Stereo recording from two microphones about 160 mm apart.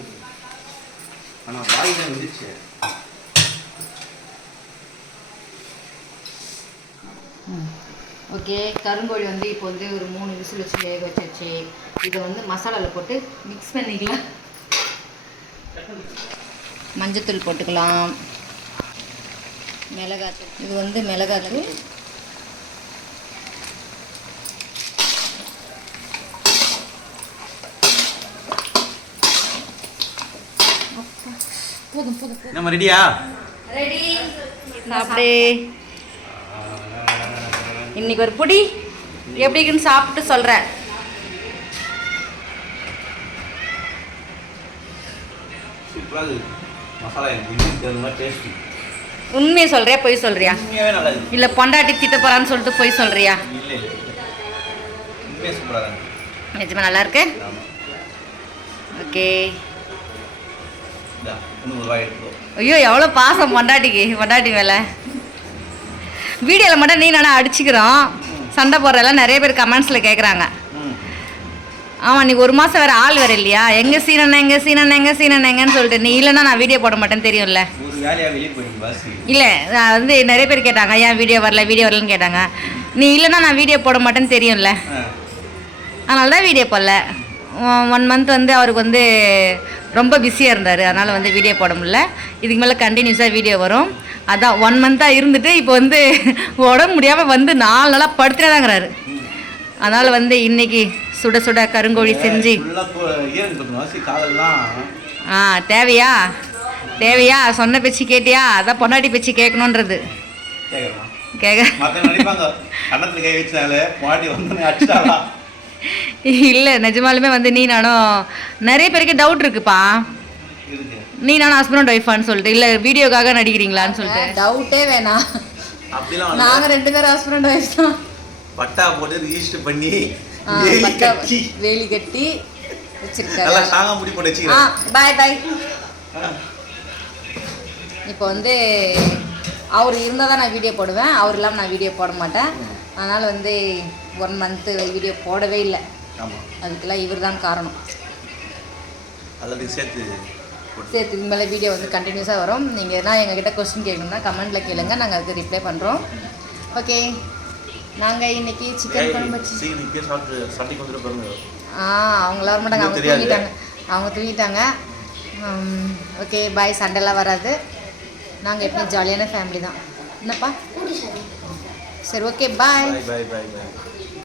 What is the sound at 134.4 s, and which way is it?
A woman's voice, 25° left (ahead or behind).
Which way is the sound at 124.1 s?
25° left (ahead or behind).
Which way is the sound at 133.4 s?
20° right (ahead or behind).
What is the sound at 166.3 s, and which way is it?
A woman's voice, 20° left (ahead or behind).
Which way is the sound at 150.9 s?
25° left (ahead or behind).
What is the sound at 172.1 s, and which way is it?
A woman's voice, 25° left (ahead or behind).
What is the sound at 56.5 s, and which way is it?
A woman's voice, centre (ahead or behind).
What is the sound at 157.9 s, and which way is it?
A woman's voice, 40° left (ahead or behind).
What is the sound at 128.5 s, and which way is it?
A man's voice, 20° right (ahead or behind).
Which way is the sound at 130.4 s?
25° left (ahead or behind).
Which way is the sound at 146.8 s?
25° left (ahead or behind).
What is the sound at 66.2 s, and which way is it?
A woman's voice, centre (ahead or behind).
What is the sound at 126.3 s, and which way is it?
A woman's voice, 30° left (ahead or behind).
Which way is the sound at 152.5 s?
20° left (ahead or behind).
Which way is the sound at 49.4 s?
Centre (ahead or behind).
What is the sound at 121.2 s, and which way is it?
Speech, centre (ahead or behind).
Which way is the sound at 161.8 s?
20° left (ahead or behind).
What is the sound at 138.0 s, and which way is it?
A woman's voice, 25° left (ahead or behind).